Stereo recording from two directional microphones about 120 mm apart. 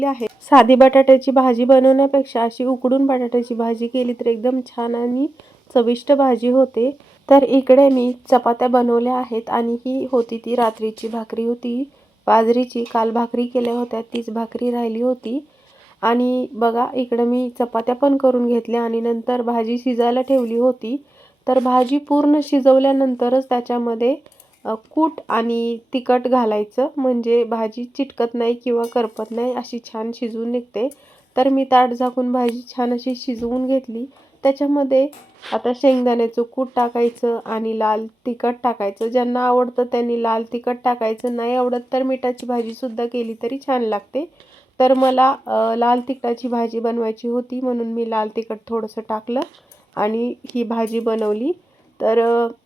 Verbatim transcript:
आहे. साधी बटाट्याची भाजी बनवण्यापेक्षा अशी उकडून बटाट्याची भाजी केली तर एकदम छान आणि चविष्ट भाजी होते. तर इकडे मी चपात्या बनवल्या आहेत आणि ही होती ती रात्रीची भाकरी होती बाजरीची. काल भाकरी केल्या होत्या तीच भाकरी राहिली होती. आणि बघा इकडे मी चपात्या पण करून घेतल्या आणि नंतर भाजी शिजायला ठेवली होती. तर भाजी पूर्ण शिजवल्यानंतरच त्याच्यामध्ये कूट आणि तिखट घालायचं, म्हणजे भाजी चिटकत नाही किंवा करपत नाही, अशी छान शिजून निघते. तर मी ताट झाकून भाजी छान अशी शिजवून घेतली. त्याच्यामध्ये आता शेंगदाण्याचं कूट टाकायचं आणि लाल तिखट टाकायचं. ज्यांना आवडतं त्यांनी लाल तिखट टाकायचं, नाही आवडत तर मिठाची भाजीसुद्धा केली तरी छान लागते. तर मला लाल तिखटाची भाजी बनवायची होती म्हणून मी लाल तिखट थोडंसं टाकलं आणि ही भाजी बनवली. तर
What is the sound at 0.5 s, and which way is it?
Speech, 10° left (ahead or behind).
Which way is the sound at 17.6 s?
15° left (ahead or behind).